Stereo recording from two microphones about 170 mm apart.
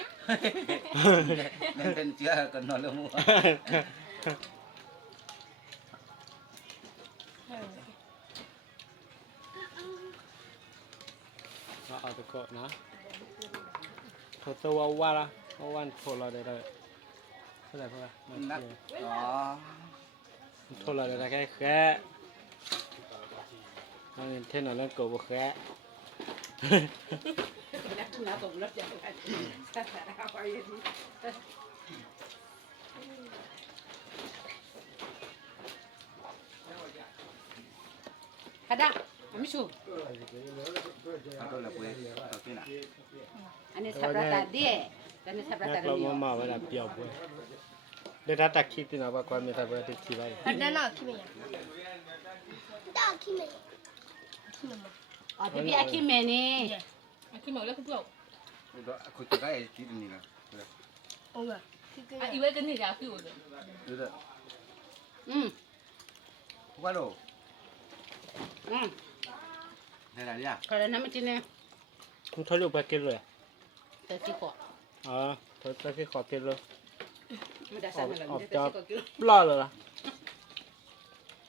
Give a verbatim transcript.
Nandun siya, kanala mo. Nakatuko na. Kata wawa lah, wawan thola deh dah. Apa apa? Nak. Oh. Thola deh dah kayak kayak. Ini tenar nak kau buka. Nak nak kau buat jangan. Apa ini? Kada, kami su. Ini sebelah tadi, ini sebelah tadi. Kalau mama mana biar buat. Dia tak kita nak buat kau minta buat di sini. Ada nak kimi? Tak kimi. Oh, tapi kimi ni. Kimi boleh aku buat. Aku tu kaya di sini lah. Oh, ah, ibu kan ni dah aku tu. Sudah. Hmm. Bukan lo. Hmm. Dah dia. Kalau nama cina. Kau tahu berapa kilo ya? Tiga kilo. Ah, tiga kilo. Mudah sana lah. Tiga kilo. Belah lah.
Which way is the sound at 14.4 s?
35° left (ahead or behind).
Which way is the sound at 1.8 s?
20° left (ahead or behind).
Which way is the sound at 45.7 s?
40° left (ahead or behind).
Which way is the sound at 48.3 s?
45° left (ahead or behind).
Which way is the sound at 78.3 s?
25° left (ahead or behind).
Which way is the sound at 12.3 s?
40° left (ahead or behind).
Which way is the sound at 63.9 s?
25° left (ahead or behind).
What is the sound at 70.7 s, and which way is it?
Speech, 50° right (ahead or behind).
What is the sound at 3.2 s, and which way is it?
Speech, 40° left (ahead or behind).